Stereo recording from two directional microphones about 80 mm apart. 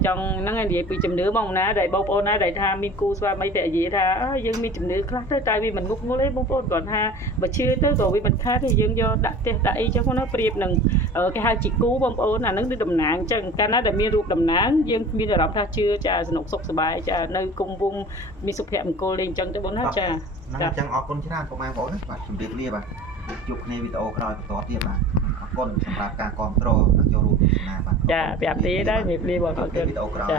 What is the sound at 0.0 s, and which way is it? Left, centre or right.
Speech, left.